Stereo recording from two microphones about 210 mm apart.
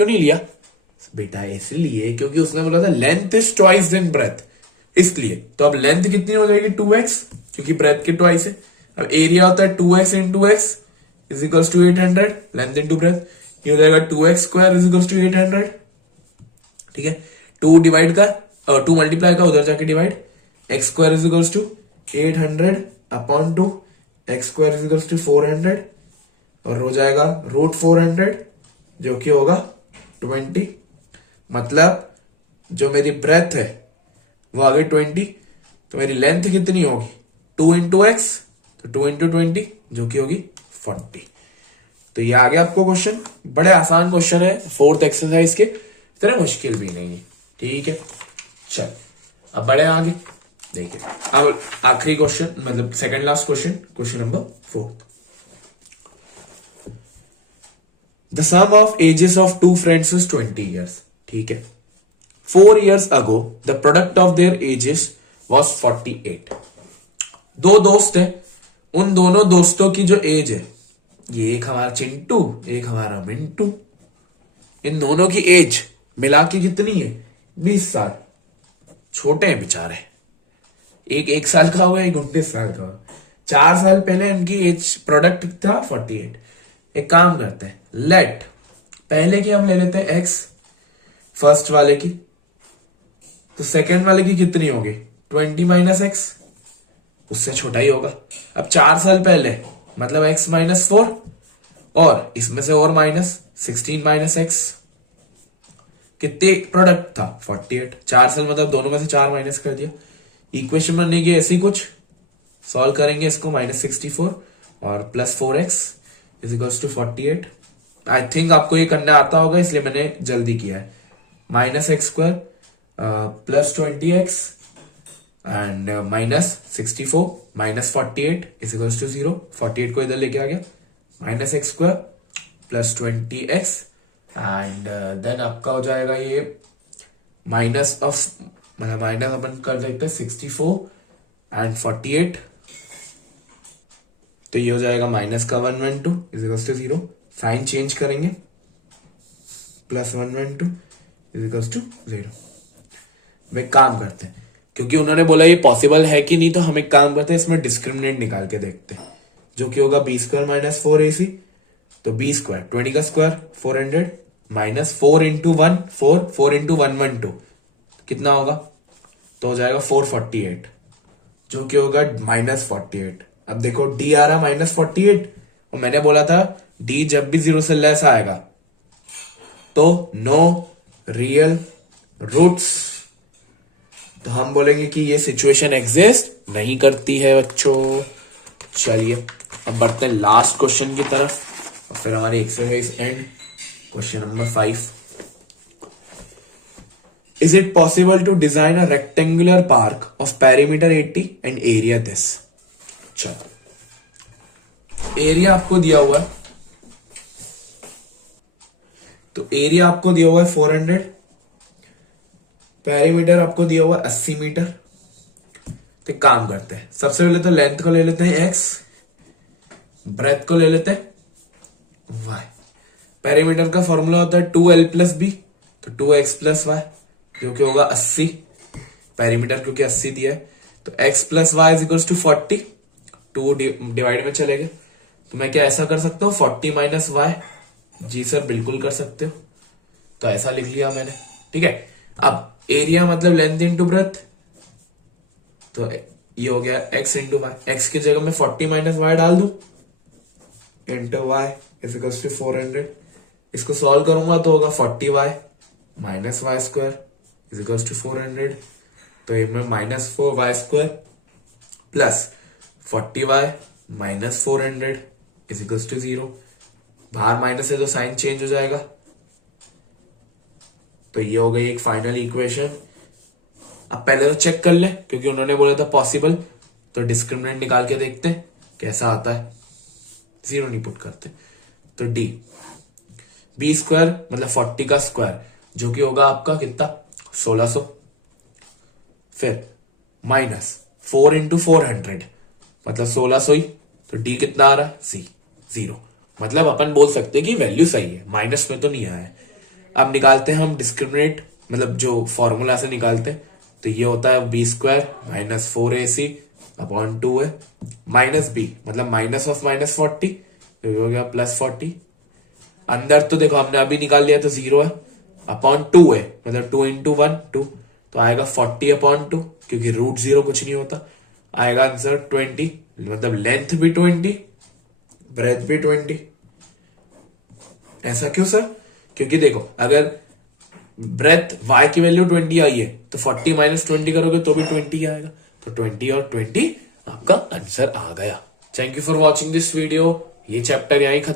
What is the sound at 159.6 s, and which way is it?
Speech, 45° right (ahead or behind).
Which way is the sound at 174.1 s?
45° right (ahead or behind).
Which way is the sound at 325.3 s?
45° right (ahead or behind).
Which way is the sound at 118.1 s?
50° right (ahead or behind).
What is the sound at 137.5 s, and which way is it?
Speech, 45° right (ahead or behind).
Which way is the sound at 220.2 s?
55° right (ahead or behind).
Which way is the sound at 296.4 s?
35° right (ahead or behind).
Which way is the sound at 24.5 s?
50° right (ahead or behind).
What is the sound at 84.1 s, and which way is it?
Speech, 50° right (ahead or behind).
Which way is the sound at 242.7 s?
50° right (ahead or behind).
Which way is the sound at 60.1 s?
55° right (ahead or behind).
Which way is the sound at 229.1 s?
50° right (ahead or behind).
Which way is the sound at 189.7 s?
25° right (ahead or behind).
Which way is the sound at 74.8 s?
50° right (ahead or behind).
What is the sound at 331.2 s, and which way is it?
Speech, 35° right (ahead or behind).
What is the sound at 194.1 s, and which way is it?
Speech, 55° right (ahead or behind).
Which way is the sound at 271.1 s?
50° right (ahead or behind).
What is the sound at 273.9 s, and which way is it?
Speech, 50° right (ahead or behind).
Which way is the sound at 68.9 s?
50° right (ahead or behind).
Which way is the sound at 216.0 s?
55° right (ahead or behind).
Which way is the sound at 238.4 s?
50° right (ahead or behind).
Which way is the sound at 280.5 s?
50° right (ahead or behind).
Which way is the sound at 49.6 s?
55° right (ahead or behind).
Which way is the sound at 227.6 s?
55° right (ahead or behind).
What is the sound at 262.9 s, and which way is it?
Speech, 45° right (ahead or behind).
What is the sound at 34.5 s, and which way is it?
Speech, 50° right (ahead or behind).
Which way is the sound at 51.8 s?
55° right (ahead or behind).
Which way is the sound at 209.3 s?
55° right (ahead or behind).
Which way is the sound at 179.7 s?
45° right (ahead or behind).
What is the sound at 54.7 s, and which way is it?
Speech, 55° right (ahead or behind).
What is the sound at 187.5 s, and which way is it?
Speech, 50° right (ahead or behind).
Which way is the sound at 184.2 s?
45° right (ahead or behind).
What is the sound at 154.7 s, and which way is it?
Speech, 45° right (ahead or behind).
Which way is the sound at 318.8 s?
45° right (ahead or behind).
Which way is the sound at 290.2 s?
40° right (ahead or behind).